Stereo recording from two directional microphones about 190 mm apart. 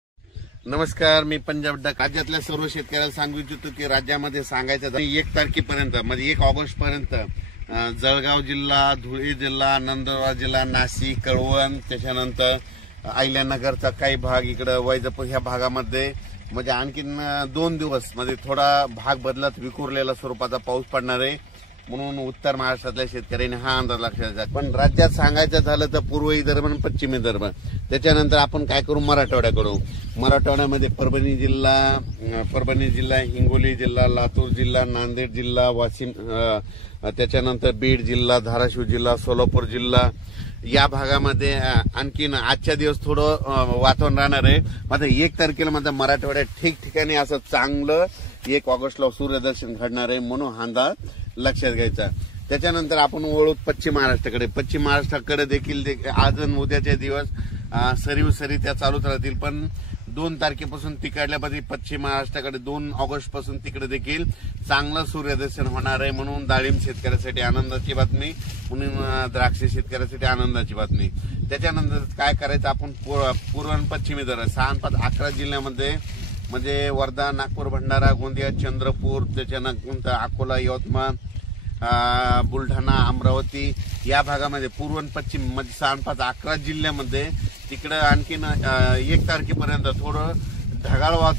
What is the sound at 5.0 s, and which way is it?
Speech, 75° right (ahead or behind).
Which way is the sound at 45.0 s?
10° left (ahead or behind).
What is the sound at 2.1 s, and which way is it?
Speech, 30° right (ahead or behind).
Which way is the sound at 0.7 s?
5° right (ahead or behind).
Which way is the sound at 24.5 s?
15° left (ahead or behind).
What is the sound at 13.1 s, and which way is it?
Speech, 15° right (ahead or behind).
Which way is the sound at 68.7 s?
10° right (ahead or behind).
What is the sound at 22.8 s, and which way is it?
Speech, 5° right (ahead or behind).